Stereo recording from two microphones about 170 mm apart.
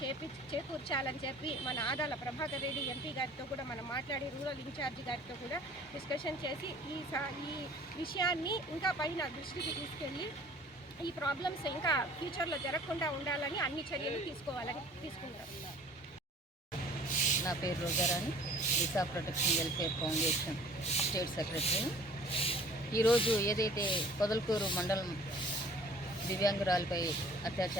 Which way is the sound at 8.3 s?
25° left (ahead or behind).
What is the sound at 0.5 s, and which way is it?
Speech, 30° left (ahead or behind).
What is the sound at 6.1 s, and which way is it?
Speech, 25° left (ahead or behind).